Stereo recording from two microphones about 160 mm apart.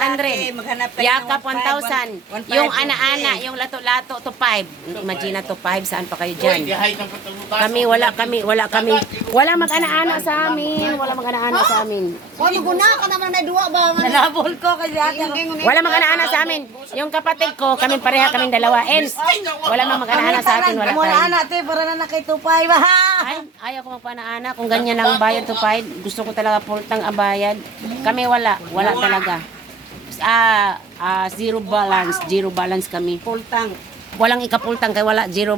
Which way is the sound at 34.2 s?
Centre (ahead or behind).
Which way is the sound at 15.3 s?
10° left (ahead or behind).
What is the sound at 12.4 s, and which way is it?
Speech, 65° right (ahead or behind).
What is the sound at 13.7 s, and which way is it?
Speech, 40° right (ahead or behind).